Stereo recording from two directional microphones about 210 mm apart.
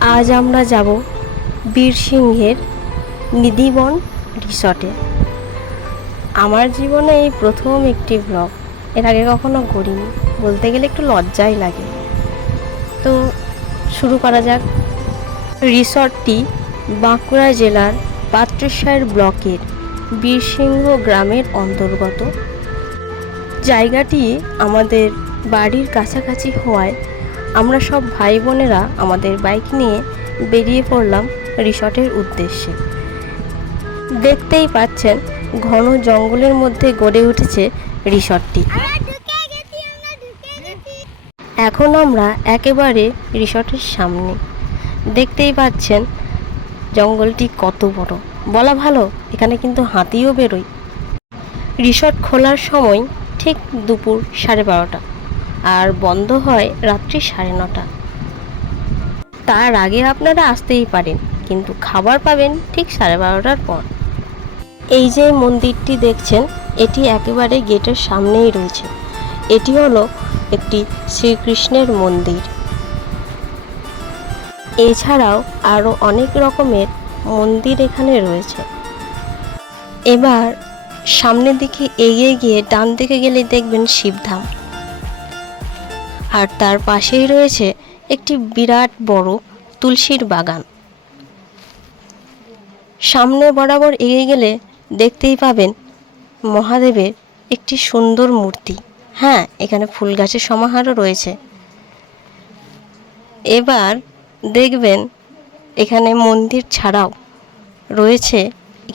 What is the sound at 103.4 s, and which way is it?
Speech, 20° left (ahead or behind).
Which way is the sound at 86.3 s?
20° left (ahead or behind).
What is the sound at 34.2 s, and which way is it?
Speech, 45° left (ahead or behind).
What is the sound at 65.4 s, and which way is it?
Speech, 30° left (ahead or behind).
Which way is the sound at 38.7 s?
15° right (ahead or behind).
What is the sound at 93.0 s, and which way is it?
A woman's voice, 20° left (ahead or behind).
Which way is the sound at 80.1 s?
25° left (ahead or behind).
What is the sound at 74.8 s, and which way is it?
Speech, 35° left (ahead or behind).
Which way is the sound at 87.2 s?
20° left (ahead or behind).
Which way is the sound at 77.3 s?
30° left (ahead or behind).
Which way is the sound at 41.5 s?
40° left (ahead or behind).